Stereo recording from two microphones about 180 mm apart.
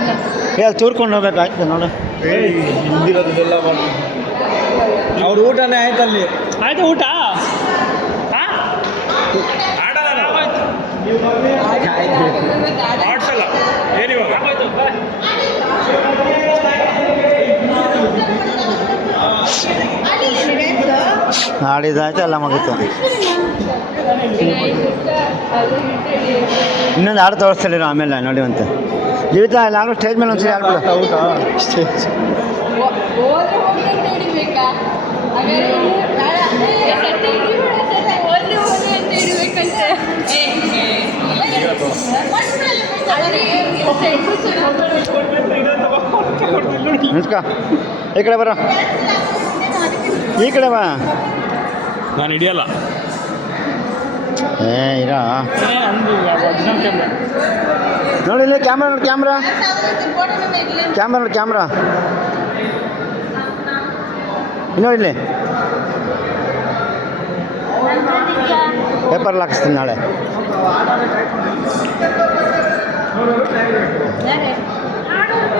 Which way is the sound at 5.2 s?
60° right (ahead or behind).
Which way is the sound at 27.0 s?
15° right (ahead or behind).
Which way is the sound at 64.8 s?
15° right (ahead or behind).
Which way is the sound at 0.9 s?
30° right (ahead or behind).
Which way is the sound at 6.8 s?
35° right (ahead or behind).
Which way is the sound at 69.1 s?
20° right (ahead or behind).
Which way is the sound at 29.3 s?
25° right (ahead or behind).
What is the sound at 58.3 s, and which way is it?
Speech, 15° right (ahead or behind).